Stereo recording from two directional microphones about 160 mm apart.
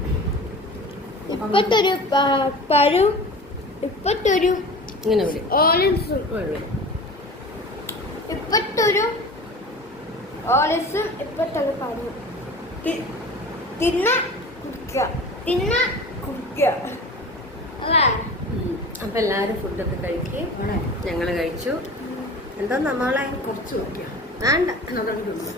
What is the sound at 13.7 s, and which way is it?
A woman's voice, 15° left (ahead or behind).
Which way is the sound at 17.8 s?
40° left (ahead or behind).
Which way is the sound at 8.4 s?
20° left (ahead or behind).